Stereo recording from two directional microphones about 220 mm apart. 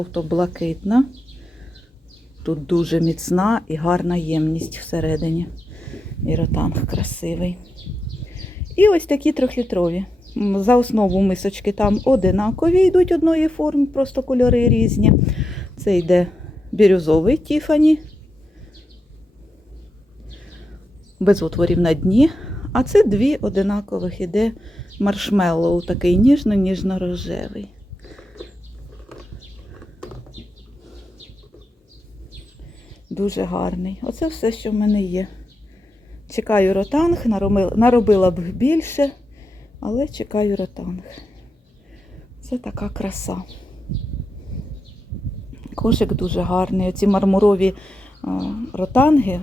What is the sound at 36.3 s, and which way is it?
Speech, 10° left (ahead or behind).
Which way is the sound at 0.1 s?
Centre (ahead or behind).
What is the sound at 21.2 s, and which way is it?
Speech, 5° right (ahead or behind).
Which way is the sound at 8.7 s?
5° left (ahead or behind).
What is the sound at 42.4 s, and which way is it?
Speech, 5° left (ahead or behind).